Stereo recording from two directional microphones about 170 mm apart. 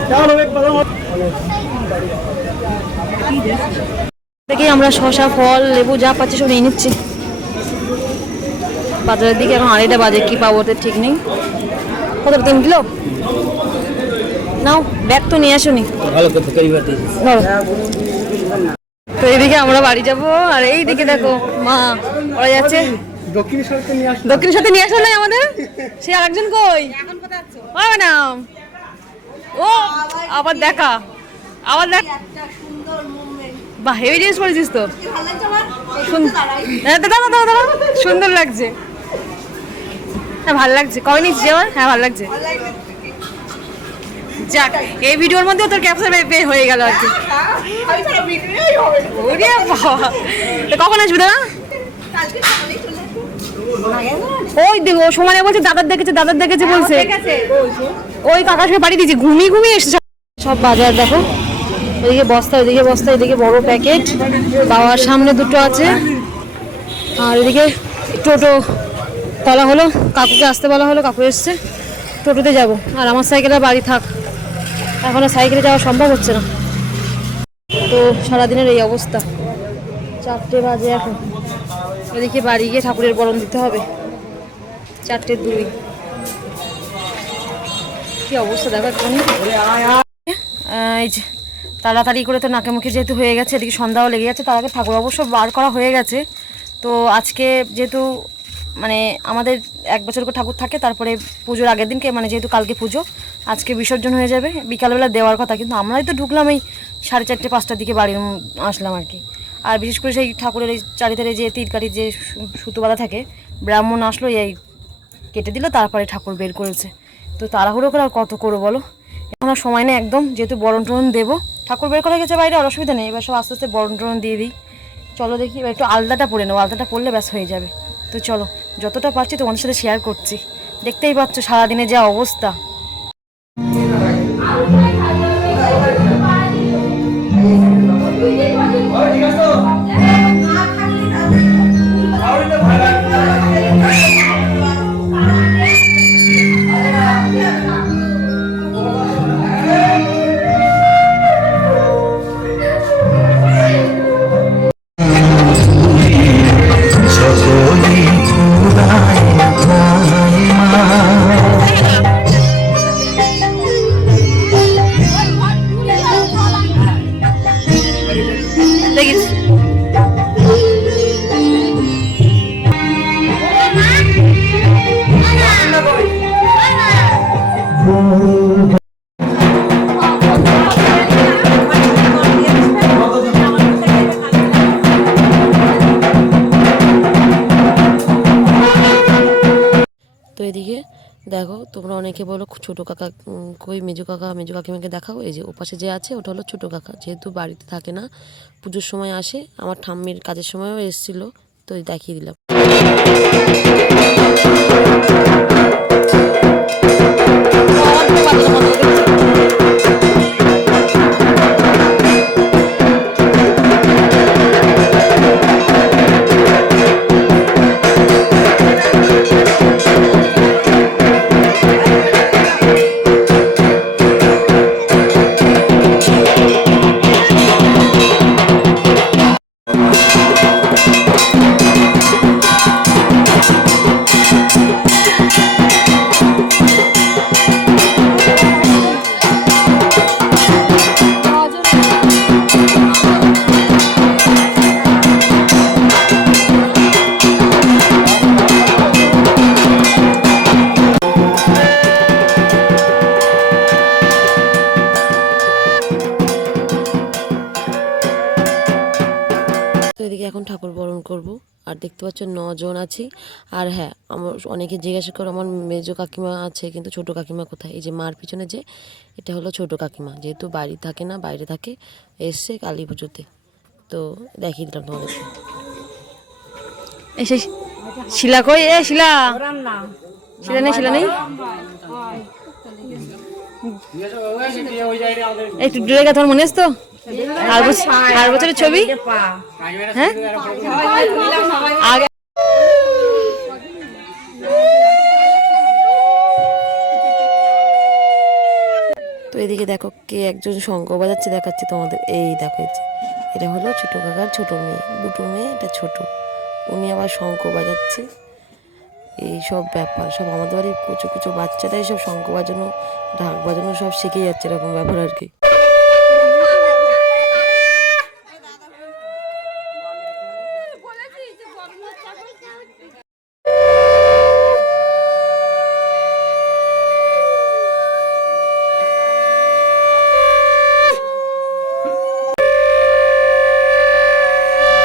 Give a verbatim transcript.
দেখি আমরা শসা ফল লেবু যা পাচ্ছি সব নিয়ে নিচ্ছি। বাজারের দিকে এখন আড়াইটা বাজে, কি পাবো ওদের ঠিক নেই। কত তিন কিলো নাও, ব্যাগ তো নিয়ে আসুনি। তো এইদিকে আমরা বাড়ি যাবো, আর এইদিকে দেখো মা ওরা যাচ্ছে দক্ষিণের সাথে নিয়ে আসা নাই আমাদের। সে আরেকজন কই হবে না, ও আবার দেখা আবার দেখ। বাহ হেভি জিনিস করেছিস তো, সুন্দর লাগছে। হ্যাঁ ভালো লাগছে। কবে নিচ্ছিস আমার? হ্যাঁ ভালো লাগছে। যাক এই ভিডিওর মধ্যেও তোর ক্যাপচার হয়ে গেল আর কি। কখন আসবে দাদা? ওই দেখো সমানে বলছে দাদার দেখেছে দাদার দেখেছে বলছে, ওই কাকার সাথে বাড়ি দিয়েছি, ঘুমিয়ে ঘুমিয়ে এসেছে সব বাজার। দেখো ওইদিকে বস্তা, ওইদিকে বস্তা, এদিকে বড় প্যাকেট, বাবার সামনে দুটো আছে, আর এদিকে টোটো বলা হলো, কাকুকে আসতে বলা হলো, কাকু এসছে, টোটোতে যাব। আর আমার সাইকেলে বাড়ি থাক, এখন সাইকেলে যাওয়া সম্ভব হচ্ছে না। তো সারাদিনের এই অবস্থা, চারটে বাজে এখন। এদিকে বাড়ি গিয়ে ঠাকুরের বরণ দিতে হবে, চারটে দুই। কি অবস্থা দেখো এখন। এই যে তাড়াতাড়ি করে তো নাকে মুখে যেহেতু হয়ে গেছে, এদিকে সন্ধ্যাও লেগে গেছে, তার আগে ঠাকুর অবশ্য বার করা হয়ে গেছে। তো আজকে যেহেতু মানে আমাদের এক বছর করে ঠাকুর থাকে, তারপরে পুজোর আগের দিনকে মানে যেহেতু কালকে পুজো, আজকে বিসর্জন হয়ে যাবে, বিকালবেলা দেওয়ার কথা। কিন্তু আমরাই তো ঢুকলাম এই সাড়ে চারটে পাঁচটার দিকে বাড়ি আসলাম আর কি। আর বিশেষ করে সেই ঠাকুরের এই চারিধারে যে তীরকাঠির যে সুতো বাঁধা থাকে, ব্রাহ্মণ আসলো এই কেটে দিল, তারপরে ঠাকুর বের করেছে। তো তাড়াহুড়ো করে আর কত করবো বলো, এখন আর সময় নেই একদম। যেহেতু বরণ টরণ দেবো, ঠাকুর বের করে গেছে বাইরে, আর অসুবিধা নেই। এবার সব আস্তে আস্তে বরণ টরণ দিয়ে দিই। চলো দেখি, এবার একটু আলতাটা পরে নেবো, আলতাটা পরলে ব্যাস হয়ে যাবে। তো চলো, যতটা পারছি তোমাদের সাথে শেয়ার করছি। দেখতেই পাচ্ছ সারাদিনে যা অবস্থা। তো এদিকে দেখো তোমরা অনেকে বলো ছোটো কাকা কই, মেজো কাকা মেজো কাকিমাকে দেখাও। এই যে ওপাশে যে আছে ওটা হলো ছোটো কাকা, যেহেতু বাড়িতে থাকে না, পুজোর সময় আসে, আমার ঠাম্মির কাজের সময়ও এসেছিলো, তো দেখিয়ে দিলাম। তো এদিকে এখন ঠাকুর বরণ করবো, আর দেখতে পাচ্ছ নজন আছি। আর হ্যাঁ, আমার অনেকে জিজ্ঞাসা করো আমার মেজো কাকিমা আছে, কিন্তু ছোটো কাকিমা কোথায়? এই যে মার পিছনে যে এটা হলো ছোটো কাকিমা, যেহেতু বাড়ি থাকে না, বাইরে থাকে, এসছে কালী পুজোতে, তো দেখিয়ে দিলাম তোমাদেরকে। এসে শিলা কই? এ শিলা শিলা নেই, শিলা নেই, একটু দূরে গেছে, তোমার মনে আছে তো? আর বছরের ছবি, হ্যাঁ আগে তো এদিকে দেখো কে একজন শঙ্খ বাজাচ্ছে, দেখাচ্ছে তোমাদের। এই দেখো এটা হলো ছোটো কাকার ছোটো মেয়ে, দুটো মেয়ে, এটা ছোট, উনি আবার শঙ্খ বাজাচ্ছে। এই সব ব্যাপার সব আমাদের বাড়ির কুচো কুচো বাচ্চাটাই সব শঙ্খ বাজানো, ঢাক বাজানো সব শিখে যাচ্ছে, এরকম ব্যাপার আর কি।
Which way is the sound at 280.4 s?
10° right (ahead or behind).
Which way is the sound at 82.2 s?
5° left (ahead or behind).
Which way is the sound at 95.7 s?
10° left (ahead or behind).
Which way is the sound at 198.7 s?
30° right (ahead or behind).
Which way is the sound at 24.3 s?
20° left (ahead or behind).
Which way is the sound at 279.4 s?
30° right (ahead or behind).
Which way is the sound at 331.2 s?
35° left (ahead or behind).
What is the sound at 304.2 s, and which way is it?
Speech, 40° right (ahead or behind).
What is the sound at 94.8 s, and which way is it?
Speech, 10° right (ahead or behind).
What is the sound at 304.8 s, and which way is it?
Speech, 25° right (ahead or behind).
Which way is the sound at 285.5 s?
10° right (ahead or behind).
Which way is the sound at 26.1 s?
15° right (ahead or behind).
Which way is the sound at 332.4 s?
80° left.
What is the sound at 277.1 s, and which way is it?
A woman's voice, 5° right (ahead or behind).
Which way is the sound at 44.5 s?
Centre (ahead or behind).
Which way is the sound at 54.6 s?
10° left (ahead or behind).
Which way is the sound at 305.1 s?
35° right (ahead or behind).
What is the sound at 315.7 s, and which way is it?
Music, 45° right (ahead or behind).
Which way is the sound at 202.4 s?
30° left (ahead or behind).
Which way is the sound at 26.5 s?
25° right (ahead or behind).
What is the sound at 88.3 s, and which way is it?
Speech, 5° left (ahead or behind).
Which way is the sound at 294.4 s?
50° right (ahead or behind).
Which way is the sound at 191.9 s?
30° right (ahead or behind).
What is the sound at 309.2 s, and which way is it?
Speech, 40° right (ahead or behind).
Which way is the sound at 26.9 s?
65° left (ahead or behind).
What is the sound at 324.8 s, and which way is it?
Civil defense siren, 60° left (ahead or behind).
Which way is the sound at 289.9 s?
5° right (ahead or behind).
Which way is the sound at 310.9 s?
35° right (ahead or behind).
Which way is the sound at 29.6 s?
Centre (ahead or behind).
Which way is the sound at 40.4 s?
5° left (ahead or behind).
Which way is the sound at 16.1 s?
40° right (ahead or behind).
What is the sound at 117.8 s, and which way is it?
Speech, 5° left (ahead or behind).